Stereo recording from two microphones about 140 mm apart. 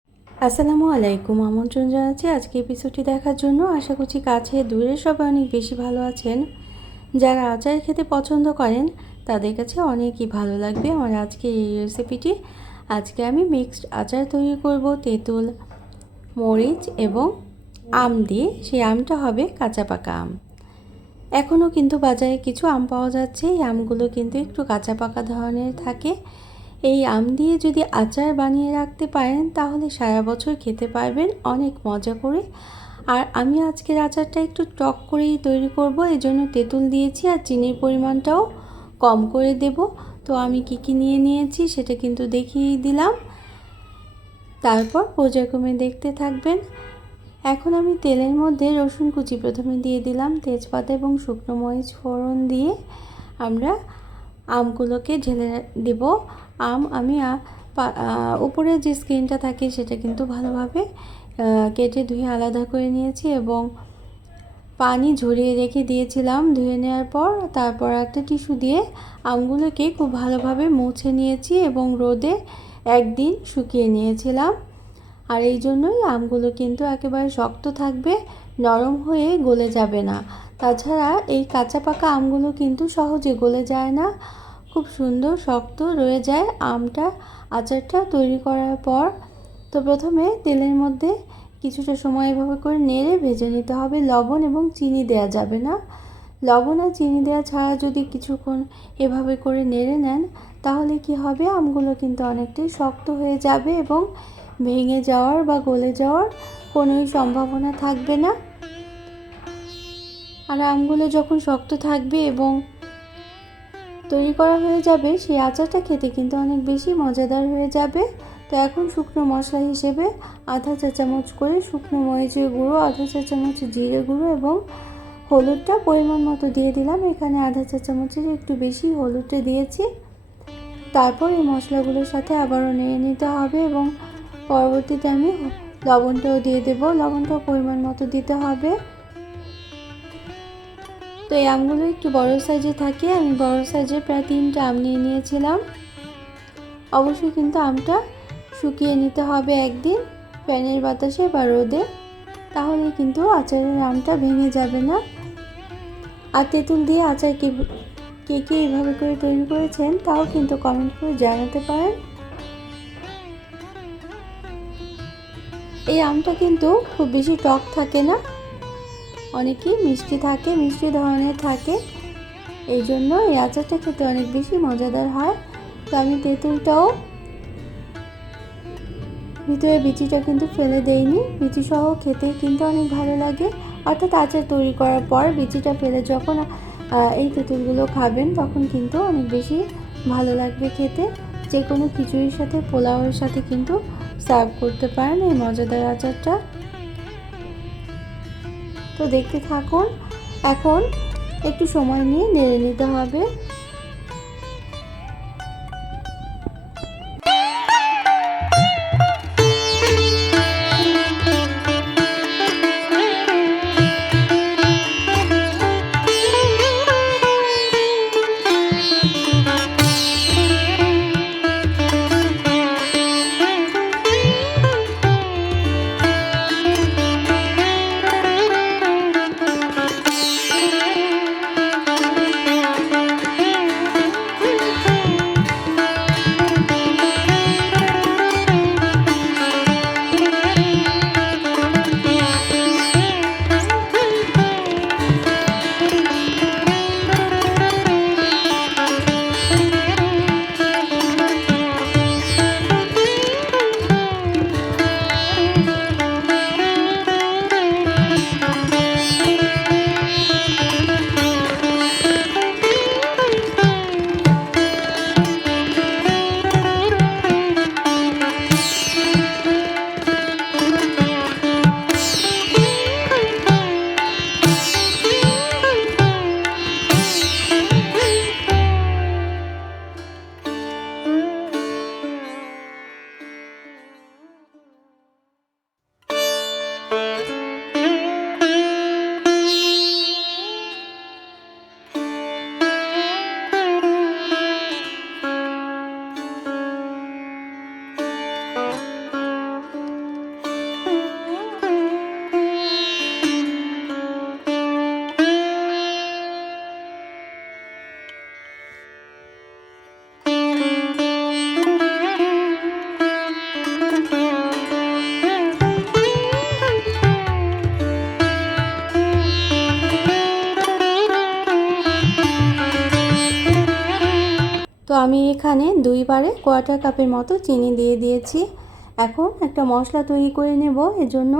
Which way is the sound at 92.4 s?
15° left (ahead or behind).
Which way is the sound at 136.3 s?
25° right (ahead or behind).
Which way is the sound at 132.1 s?
25° left (ahead or behind).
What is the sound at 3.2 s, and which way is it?
A woman's voice, 10° left (ahead or behind).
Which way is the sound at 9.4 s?
40° right (ahead or behind).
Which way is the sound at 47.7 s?
30° right (ahead or behind).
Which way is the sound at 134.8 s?
25° right (ahead or behind).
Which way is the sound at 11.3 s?
40° right (ahead or behind).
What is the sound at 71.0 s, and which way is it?
A woman's voice, 35° right (ahead or behind).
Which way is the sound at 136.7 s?
Centre (ahead or behind).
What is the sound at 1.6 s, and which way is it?
A woman's voice, 45° right (ahead or behind).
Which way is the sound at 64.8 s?
35° right (ahead or behind).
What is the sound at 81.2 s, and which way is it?
A woman's voice, 30° right (ahead or behind).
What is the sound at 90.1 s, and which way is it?
A woman's voice, 25° right (ahead or behind).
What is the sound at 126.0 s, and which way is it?
Speech, centre (ahead or behind).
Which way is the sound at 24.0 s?
35° right (ahead or behind).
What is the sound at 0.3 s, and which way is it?
A woman's voice, 45° right (ahead or behind).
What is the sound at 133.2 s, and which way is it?
Speech, 5° left (ahead or behind).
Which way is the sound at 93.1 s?
20° right (ahead or behind).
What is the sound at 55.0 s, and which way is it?
Speech, 35° right (ahead or behind).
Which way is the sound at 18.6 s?
35° right (ahead or behind).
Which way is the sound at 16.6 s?
35° right (ahead or behind).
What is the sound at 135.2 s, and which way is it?
Speech, centre (ahead or behind).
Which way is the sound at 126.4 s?
20° right (ahead or behind).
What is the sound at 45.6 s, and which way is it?
Speech, 35° right (ahead or behind).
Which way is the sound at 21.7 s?
35° right (ahead or behind).